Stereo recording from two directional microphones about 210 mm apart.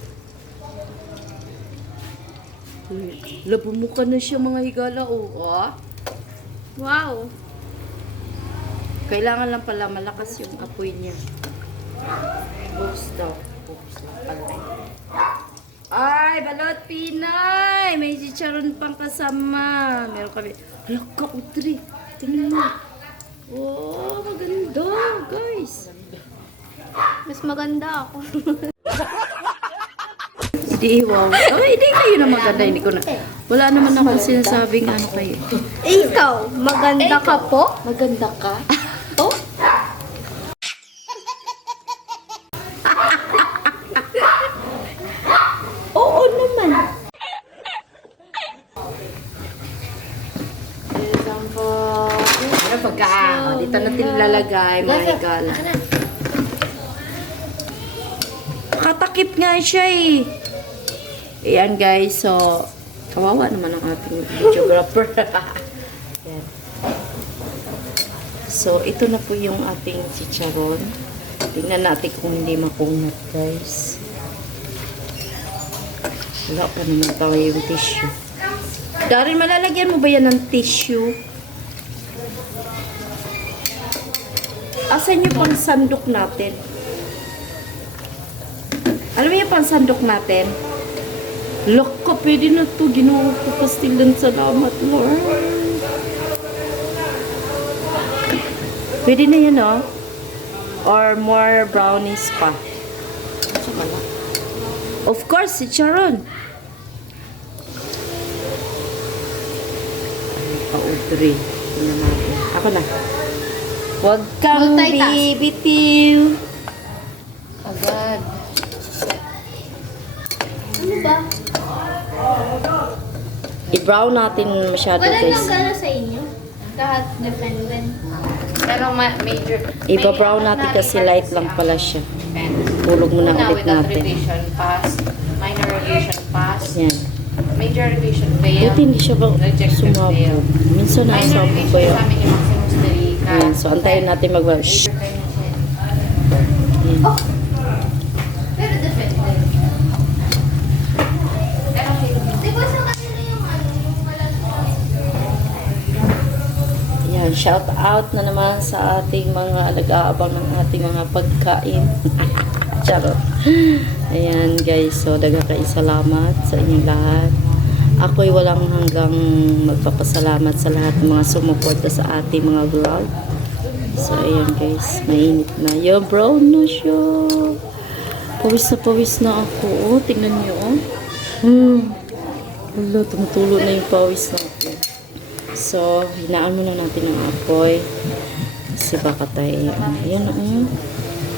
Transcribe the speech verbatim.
Labumuka na siya mga higala. Oh, ah. Wow! Kailangan lang pala malakas yung apoy niya. Oops daw. Oops lang pala. Ay, balot Pinay! May chicharon pang kasama. Meron kami. Hala ka, utri. Tingnan mo. Oh, maganda, guys. Mas maganda ako. Hindi, wow. Oh, hindi kayo na maganda. Hindi ko na. Wala naman ako sinasabing ano kayo. Eh, ikaw, maganda ka po? Maganda ka? Oh? Oo naman. Isang po. Ano pagkaan? Dito natin lalagay, mga higala. Katakip nga siya eh. Ayan guys, so kawawa naman ang ating videographer. Ayan. So ito na po yung ating chicharon. Tingnan natin kung hindi makunat guys. Wala pa naman tayo yung tissue. Darin, malalagyan mo ba yan ng tissue? Asan yung pang sandok natin? Alam mo yung pang sandok natin? Loko, pwede na ito. Ginawa ko pastilan. Salamat, Lord. Pwede na yan, oh. Or more brownies pa. Of course, si Charon. Pa-udri. Ako na. Huwag kang bibitiw. Agad. Ano ba? I-brown natin masyado guys. Wala nang gano'n sa inyo? Lahat dependent. Pero major. I-brown natin kasi light lang pala siya. Tulog muna ulit natin. Revision pass. Minor revision pass. Yan. Major revision fail. Buti hindi siya ba sumabog. Minsan nasabog ko yun. Yan. So antayin natin mag-brown. Shhh. Yan. Pero dependent. Yan, shout out na naman sa ating mga nag-aabang ng ating mga pagkain. Charot. Ayan guys, so daghang salamat sa inyong lahat. Ako'y walang hanggang magpapasalamat sa lahat ng mga sumuporta sa ating mga vlog. So ayan guys, mainit na. Yo, brown na siya. Pawis na pawis na ako. Oh, tingnan niyo oh. Hmm. Wala, tumutulo na yung pawis natin. So, hinaan muna natin ang apoy. Kasi baka tayo, ayan o.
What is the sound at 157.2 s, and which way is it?
A woman's voice, 30° right (ahead or behind).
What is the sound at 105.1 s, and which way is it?
A woman's voice, 45° right (ahead or behind).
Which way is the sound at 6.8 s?
Centre (ahead or behind).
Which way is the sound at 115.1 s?
20° right (ahead or behind).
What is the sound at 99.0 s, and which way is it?
Speech, 35° right (ahead or behind).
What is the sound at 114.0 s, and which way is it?
Child singing, 20° right (ahead or behind).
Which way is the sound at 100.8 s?
35° right (ahead or behind).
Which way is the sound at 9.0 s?
40° right (ahead or behind).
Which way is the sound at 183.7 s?
30° right (ahead or behind).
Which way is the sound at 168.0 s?
30° right (ahead or behind).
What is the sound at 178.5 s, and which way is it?
A woman's voice, 30° right (ahead or behind).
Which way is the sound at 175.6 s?
30° right (ahead or behind).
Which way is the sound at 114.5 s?
15° left (ahead or behind).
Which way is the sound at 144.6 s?
15° right (ahead or behind).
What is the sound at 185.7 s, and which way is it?
Speech, 30° right (ahead or behind).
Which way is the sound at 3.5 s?
45° right (ahead or behind).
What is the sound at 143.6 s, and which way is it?
A woman's voice, 30° right (ahead or behind).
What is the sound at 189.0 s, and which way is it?
Speech, 30° right (ahead or behind).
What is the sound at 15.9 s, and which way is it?
A woman's voice, 45° right (ahead or behind).